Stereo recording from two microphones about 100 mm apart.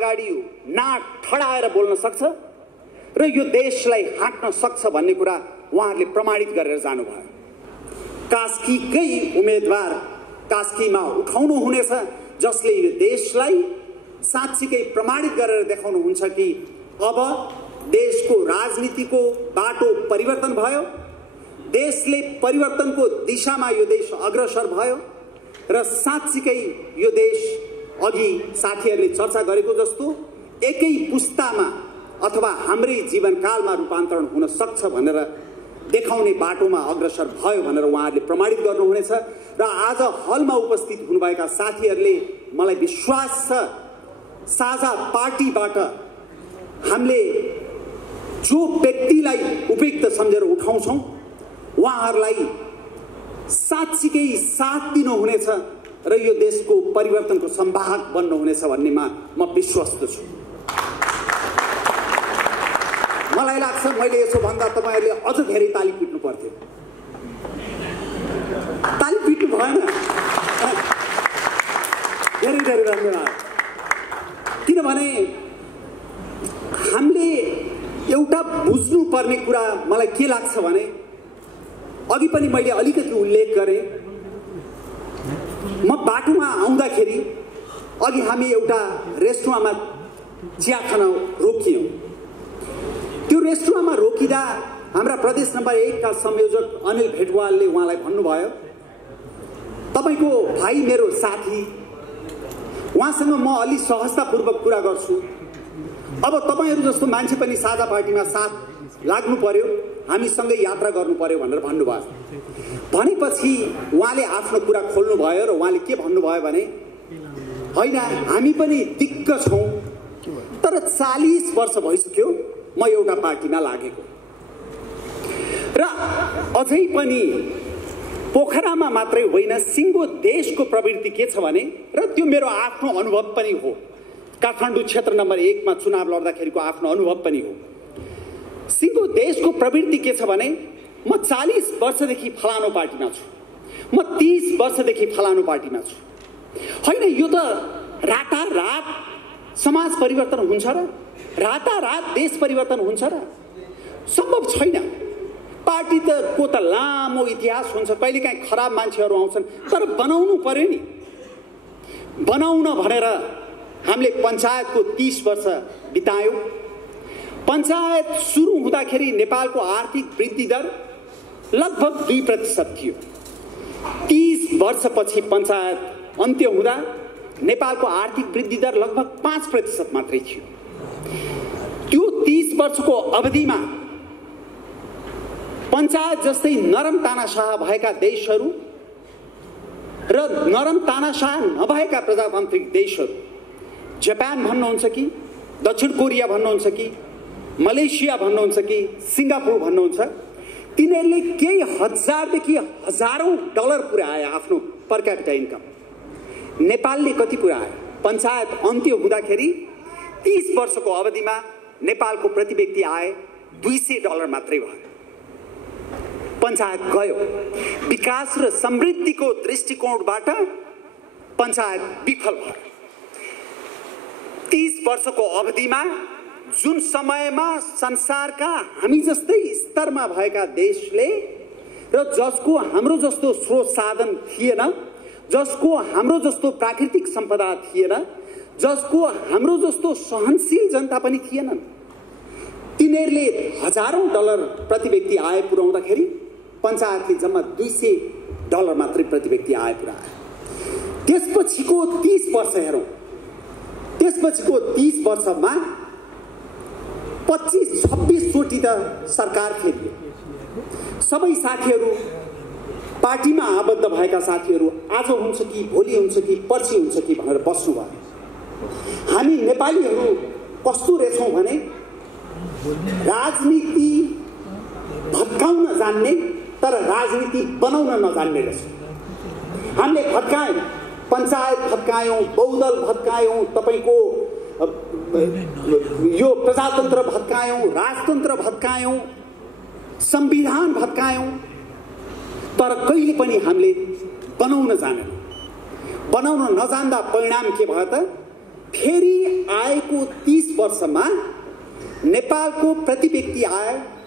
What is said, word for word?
अगाडि नाक ठडाएर बोल्न सक्छ र यो देशलाई हाँक्न सक्छ भन्ने कुरा उहाँहरूले प्रमाणित गरेर जानुभयो। कास्कीकै उम्मेदवार कास्कीमा उठाउनु हुनेछ जसले यो देशलाई साँच्चीकै प्रमाणित गरेर देखाउनुहुन्छ कि अब देशको राजनीतिको बाटो परिवर्तन भयो, देशले परिवर्तनको दिशामा यो देश अग्रसर भयो र साँच्चीकै यो देश अघि साथीहरूले चर्चा गरेको जस्तो एकै पुस्तामा अथवा हाम्रै जीवनकालमा रूपान्तरण हुन सक्छ भनेर देखाउने बाटोमा अग्रसर भयो भनेर उहाँहरूले प्रमाणित गर्नुहुनेछ। र आज हलमा उपस्थित हुनुभएका साथीहरूले मलाई विश्वास छ साझा पार्टीबाट हामीले जो व्यक्तिलाई उपयुक्त सम्झेर उठाउँछौँ उहाँहरूलाई साँच्चीकै साथ दिनुहुनेछ र यो देशको परिवर्तनको संवाहक बन्नुहुनेछ भन्नेमा म विश्वस्त छु। मलाई लाग्छ मैले यसो भन्दा तपाईहरुले अझ धेरै ताली पिट्नु पर्थ्यो। ताली पिट्नु भएन। धेरै धेरै धन्यवाद। किनभने हामीले एउटा बुझ्नु पर्ने कुरा मलाई के लाग्छ भने अघि पनि मैले अलिकति उल्लेख गरेँ, म बाटोमा आउँदाखेरि अघि हामी एउटा रेस्टुरेन्टमा चिया खान रोकियौं। त्यो रेस्टुरेन्टमा रोकिदा हाम्रा प्रदेश नम्बर एक का संयोजक अनिल भेटवालले उहाँलाई भन्नुभयो तपाईको भाइ मेरो साथी, उहाँसँग म अलि सहजतापूर्वक कुरा गर्छु, अब तपाईहरु जस्तो मान्छे पनि साझा पार्टीमा साथ लाग्नु पर्यो, हामी सँगै यात्रा गर्नु पर्यो भनेर भन्नुभयो। भनेपछि उहाँले आफ्नो कुरा खोल्नु भयो र उहाँले के भन्नुभयो भने हैन हामी पनि दिक्क छौं, तर चालीस वर्ष भइसक्यो म एउटा पार्टीमा लागेको र अझै पनि पोखरामा मात्रै होइन सिंगो देशको प्रवृत्ति के छ भने, र त्यो मेरो आफ्नो अनुभव पनि हो, काठमाडौँ क्षेत्र नम्बर एक मा चुनाव लड्दाखेरिको आफ्नो अनुभव पनि हो। सिंगो देशको प्रवृत्ति के छ भने म चालीस वर्षदेखि फलानो पार्टीमा छु, म तीस वर्षदेखि फलानो पार्टीमा छु। हैन यो त रातारात समाज परिवर्तन हुन्छ र रातारात देश परिवर्तन हुन्छ र सम्भव छैन। पार्टी त को त लामो इतिहास हुन्छ, कहिलेकाहीँ खराब मान्छेहरू आउँछन्, तर बनाउनु पर्यो नि। बनाउन भनेर हामीले पञ्चायतको तीस वर्ष बितायौं। पञ्चायत सुरु हुँदाखेरि नेपालको आर्थिक वृद्धि दर लगभग दुई प्रतिशत थियो। तीस वर्षपछि पञ्चायत अन्त्य हुँदा नेपालको आर्थिक वृद्धि दर लगभग पाँच प्रतिशत मात्रै थियो। त्यो तीस वर्षको अवधिमा पञ्चायत जस्तै नरम तानाशाह भएका देशहरू र नरम तानाशाह नभएका प्रजातान्त्रिक देशहरू, जापान भन्नुहुन्छ कि दक्षिण कोरिया भन्नुहुन्छ कि मलेसिया भन्नुहुन्छ कि सिङ्गापुर भन्नुहुन्छ, तिनीहरूले केही हजारदेखि हजारौं डलर पुर्याए आफ्नो पर क्यापिटा इन्कम। नेपालले कति पुर्यायो? पञ्चायत अन्त्य हुँदाखेरि तीस वर्षको अवधिमा नेपालको प्रति व्यक्ति आय दुई सय डलर मात्रै भयो। पञ्चायत गयो। विकास र समृद्धिको दृष्टिकोणबाट पञ्चायत विफल भयो। तीस वर्षको अवधिमा जुन समयमा संसारका हामी जस्तै स्तरमा भएका देशले र जसको हाम्रो जस्तो स्रोत साधन थिएन, जसको हाम्रो जस्तो प्राकृतिक सम्पदा थिएन, जसको हाम्रो जस्तो सहनशील जनता पनि थिएनन्, तिनीहरूले हजारौं डलर प्रति व्यक्ति आय पुर्याउँदाखेरि पञ्चायतले जम्मा दुई सय डलर मात्रै प्रति व्यक्ति आय पुर्यायो। त्यसपछिको तीस वर्ष हेरौं। त्यसपछिको तीस वर्षमा पच्चीस छब्बीस चोटि त सरकार फेरियो। सबै साथीहरू, पार्टीमा आबद्ध भएका साथीहरू आज हुन्छ कि भोलि हुन्छ कि पर्सि हुन्छ कि भनेर बस्नु भयो। हामी नेपालीहरू कस्तो रहेछौँ भने राजनीति भत्काउन जान्ने तर राजनीति बनाउन नजान्ने रहेछौँ। हामीले भत्कायौँ, पञ्चायत भत्कायौँ, बहुदल भत्कायौँ, तपाईको यो प्रजातन्त्र भत्कायौँ, राजतन्त्र भत्कायौँ, संविधान भत्कायौँ, तर कहिले पनि हामीले बनाउन जानेनौँ। बनाउन नजान्दा परिणाम के भयो त? फेरि आएको तीस वर्षमा नेपालको प्रति व्यक्ति आय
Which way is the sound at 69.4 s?
45° right (ahead or behind).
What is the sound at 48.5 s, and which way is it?
A man's voice, 45° right (ahead or behind).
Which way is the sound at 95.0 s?
50° right (ahead or behind).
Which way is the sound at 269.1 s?
40° right (ahead or behind).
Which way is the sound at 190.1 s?
45° right (ahead or behind).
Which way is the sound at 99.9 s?
50° right (ahead or behind).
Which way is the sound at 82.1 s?
45° right (ahead or behind).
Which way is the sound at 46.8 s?
50° right (ahead or behind).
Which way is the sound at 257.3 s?
45° right (ahead or behind).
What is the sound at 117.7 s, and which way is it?
A woman's voice, 45° right (ahead or behind).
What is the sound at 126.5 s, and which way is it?
A woman's voice, 45° right (ahead or behind).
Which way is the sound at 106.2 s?
45° right (ahead or behind).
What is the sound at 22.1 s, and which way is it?
A man's voice, 45° right (ahead or behind).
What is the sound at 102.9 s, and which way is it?
A man's voice, 45° right (ahead or behind).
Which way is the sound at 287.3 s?
50° right (ahead or behind).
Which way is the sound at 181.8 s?
45° right (ahead or behind).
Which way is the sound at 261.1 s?
50° right (ahead or behind).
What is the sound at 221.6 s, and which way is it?
A man's voice, 35° right (ahead or behind).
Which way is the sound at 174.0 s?
45° right (ahead or behind).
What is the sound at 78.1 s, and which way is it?
A man's voice, 45° right (ahead or behind).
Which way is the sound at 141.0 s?
45° right (ahead or behind).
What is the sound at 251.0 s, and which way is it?
A man's voice, 45° right (ahead or behind).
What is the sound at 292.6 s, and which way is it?
A woman's voice, 50° right (ahead or behind).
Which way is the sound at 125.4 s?
45° right (ahead or behind).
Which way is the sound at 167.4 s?
45° right (ahead or behind).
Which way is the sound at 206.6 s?
50° right (ahead or behind).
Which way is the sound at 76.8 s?
50° right (ahead or behind).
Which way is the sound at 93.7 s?
45° right (ahead or behind).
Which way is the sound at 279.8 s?
20° right (ahead or behind).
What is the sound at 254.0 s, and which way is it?
A man's voice, 45° right (ahead or behind).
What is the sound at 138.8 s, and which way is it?
A woman's voice, 50° right (ahead or behind).